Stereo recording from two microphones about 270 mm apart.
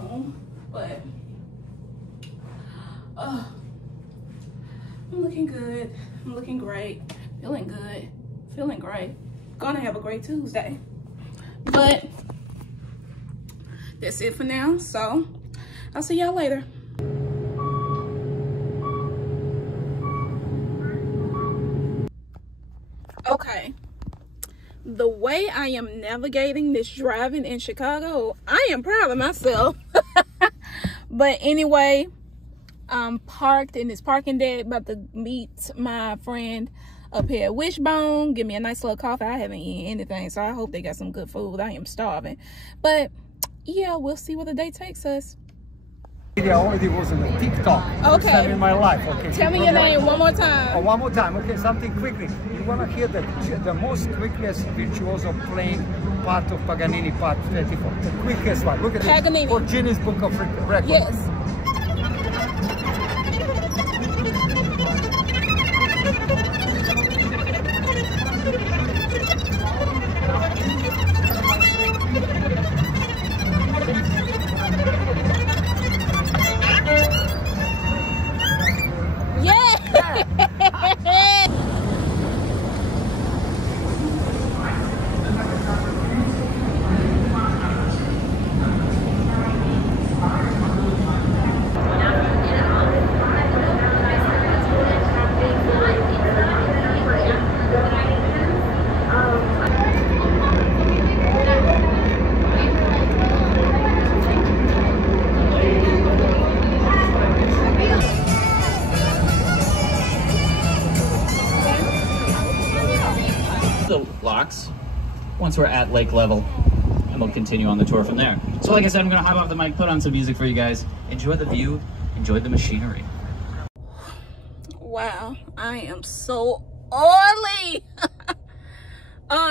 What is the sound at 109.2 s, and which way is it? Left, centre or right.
Music, centre.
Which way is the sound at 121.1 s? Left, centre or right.
Right.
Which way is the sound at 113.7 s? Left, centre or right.
Right.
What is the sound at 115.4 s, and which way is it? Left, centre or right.
A man's voice, right.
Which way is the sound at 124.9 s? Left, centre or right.
Centre.